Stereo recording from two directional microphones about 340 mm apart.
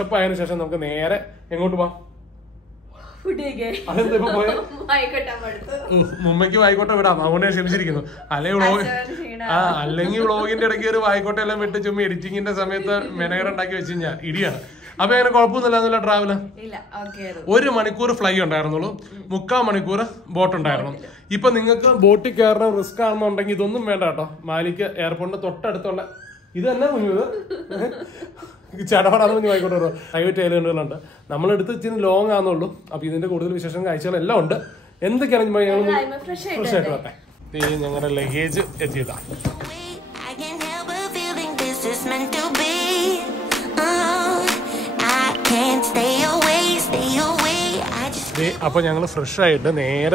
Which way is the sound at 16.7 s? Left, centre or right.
Centre.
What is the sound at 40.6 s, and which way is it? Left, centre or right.
Music, centre.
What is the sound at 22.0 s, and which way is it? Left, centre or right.
Speech, left.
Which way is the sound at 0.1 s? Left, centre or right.
Centre.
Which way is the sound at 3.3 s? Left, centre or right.
Centre.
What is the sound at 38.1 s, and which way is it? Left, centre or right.
Speech, centre.